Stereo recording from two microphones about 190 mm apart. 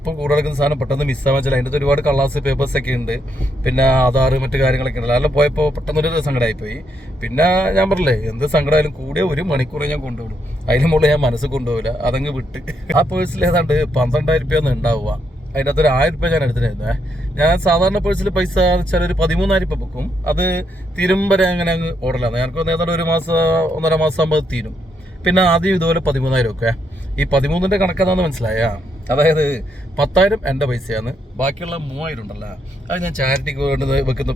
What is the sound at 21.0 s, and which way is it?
Speech, 5° left (ahead or behind).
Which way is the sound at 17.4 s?
5° left (ahead or behind).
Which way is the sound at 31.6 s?
30° right (ahead or behind).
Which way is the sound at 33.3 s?
5° left (ahead or behind).